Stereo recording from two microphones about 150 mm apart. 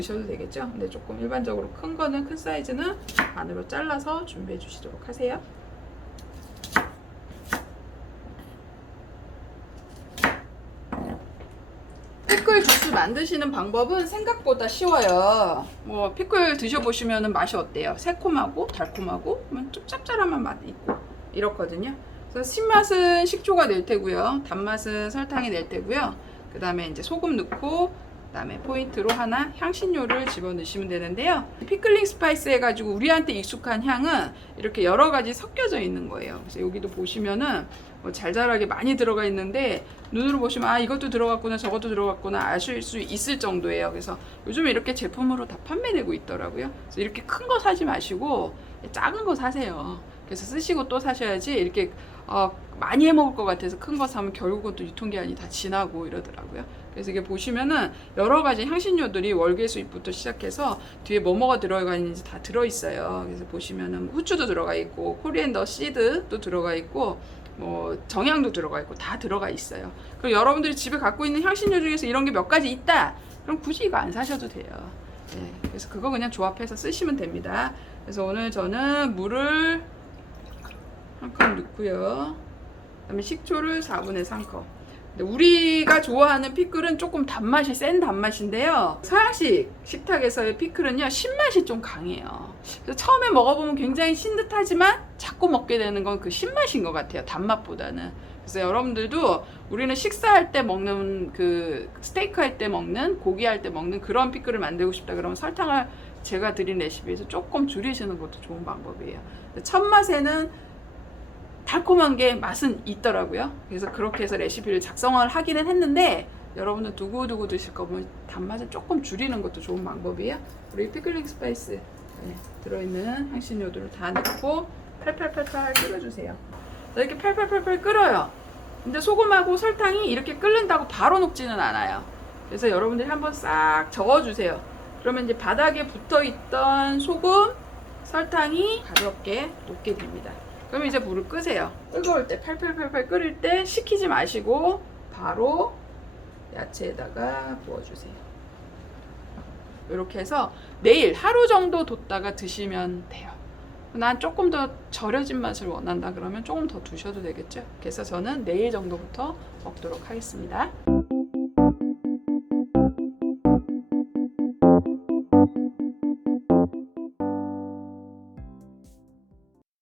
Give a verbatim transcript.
드셔도 되겠죠. 근데 조금 일반적으로 큰 거는 큰 사이즈는 반으로 잘라서 준비해 주시도록 하세요. 피클 주스 만드시는 방법은 생각보다 쉬워요. 뭐 피클 드셔보시면 맛이 어때요? 새콤하고 달콤하고 좀 짭짤한 맛 있고 이렇거든요. 그래서 신맛은 식초가 낼 테고요, 단맛은 설탕이 낼 테고요, 그 다음에 이제 소금 넣고, 그 다음에 포인트로 하나 향신료를 집어넣으시면 되는데요. 피클링 스파이스 해가지고 우리한테 익숙한 향은 이렇게 여러 가지 섞여져 있는 거예요. 그래서 여기도 보시면은 뭐 잘잘하게 많이 들어가 있는데 눈으로 보시면 아 이것도 들어갔구나 저것도 들어갔구나 아실 수 있을 정도예요. 그래서 요즘에 이렇게 제품으로 다 판매되고 있더라고요. 그래서 이렇게 큰 거 사지 마시고 작은 거 사세요. 그래서 쓰시고 또 사셔야지 이렇게 어, 많이 해 먹을 것 같아서 큰 거 사면 결국은 또 유통기한이 다 지나고 이러더라고요. 그래서 이게 보시면은 여러 가지 향신료들이 월계수잎부터 시작해서 뒤에 뭐뭐가 들어가 있는지 다 들어있어요. 그래서 보시면은 후추도 들어가 있고 코리앤더 시드도 들어가 있고 뭐 정향도 들어가 있고 다 들어가 있어요. 그리고 여러분들이 집에 갖고 있는 향신료 중에서 이런 게 몇 가지 있다, 그럼 굳이 이거 안 사셔도 돼요. 네, 그래서 그거 그냥 조합해서 쓰시면 됩니다. 그래서 오늘 저는 물을 한 컵 넣고요, 그 다음에 식초를 사분의 삼 컵. 우리가 좋아하는 피클은 조금 단맛이 센 단맛인데요, 서양식 식탁에서의 피클은요 신맛이 좀 강해요. 그래서 처음에 먹어보면 굉장히 신듯하지만 자꾸 먹게 되는 건 그 신맛인 것 같아요, 단맛보다는. 그래서 여러분들도 우리는 식사할 때 먹는 그 스테이크 할 때 먹는 고기 할 때 먹는 그런 피클을 만들고 싶다 그러면 설탕을 제가 드린 레시피에서 조금 줄이시는 것도 좋은 방법이에요. 첫 맛에는 달콤한 게 맛은 있더라고요. 그래서 그렇게 해서 레시피를 작성을 하기는 했는데 여러분은 두고두고 드실 거면 단맛을 조금 줄이는 것도 좋은 방법이에요. 우리 피클링 스파이스 네, 들어있는 향신료들을 다 넣고 팔팔팔팔 끓여주세요. 이렇게 팔팔팔팔 끓어요. 근데 소금하고 설탕이 이렇게 끓는다고 바로 녹지는 않아요. 그래서 여러분들이 한번 싹 저어주세요. 그러면 이제 바닥에 붙어있던 소금, 설탕이 가볍게 녹게 됩니다. 그럼 이제 불을 끄세요. 뜨거울 때 팔팔팔팔 끓일 때 식히지 마시고 바로 야채에다가 부어주세요. 이렇게 해서 내일 하루 정도 뒀다가 드시면 돼요. 난 조금 더 절여진 맛을 원한다 그러면 조금 더 두셔도 되겠죠. 그래서 저는 내일 정도부터 먹도록 하겠습니다.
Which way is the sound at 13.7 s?
20° left (ahead or behind).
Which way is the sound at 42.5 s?
Centre (ahead or behind).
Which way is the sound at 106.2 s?
10° left (ahead or behind).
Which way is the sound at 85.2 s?
5° left (ahead or behind).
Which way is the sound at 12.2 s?
20° right (ahead or behind).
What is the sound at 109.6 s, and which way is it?
Speech, 15° left (ahead or behind).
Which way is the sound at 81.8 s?
5° right (ahead or behind).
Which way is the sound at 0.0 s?
Centre (ahead or behind).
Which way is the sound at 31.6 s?
Centre (ahead or behind).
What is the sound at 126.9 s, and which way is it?
A woman's voice, 10° left (ahead or behind).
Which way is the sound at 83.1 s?
10° left (ahead or behind).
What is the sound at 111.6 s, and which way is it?
A woman's voice, 15° left (ahead or behind).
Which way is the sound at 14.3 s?
35° left (ahead or behind).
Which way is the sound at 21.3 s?
15° right (ahead or behind).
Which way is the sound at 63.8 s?
Centre (ahead or behind).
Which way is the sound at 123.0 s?
20° left (ahead or behind).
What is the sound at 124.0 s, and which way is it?
Speech, centre (ahead or behind).